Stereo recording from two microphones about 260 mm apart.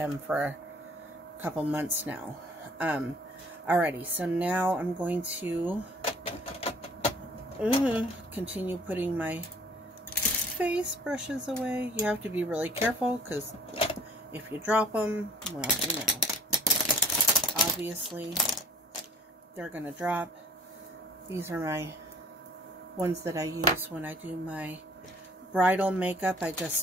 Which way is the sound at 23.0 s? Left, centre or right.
Centre.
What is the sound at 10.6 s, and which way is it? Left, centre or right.
Speech, centre.